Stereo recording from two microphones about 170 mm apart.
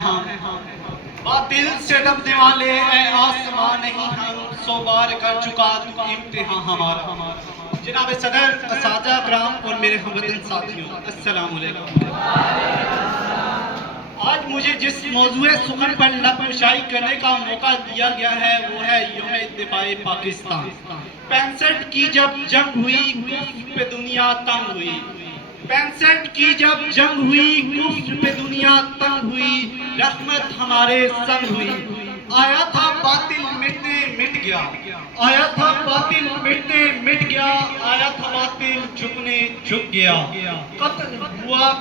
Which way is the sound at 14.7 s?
85° left.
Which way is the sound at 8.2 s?
90° left.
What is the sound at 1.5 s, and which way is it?
A man's voice, 90° left.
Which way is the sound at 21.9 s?
90° left.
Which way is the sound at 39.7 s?
55° left (ahead or behind).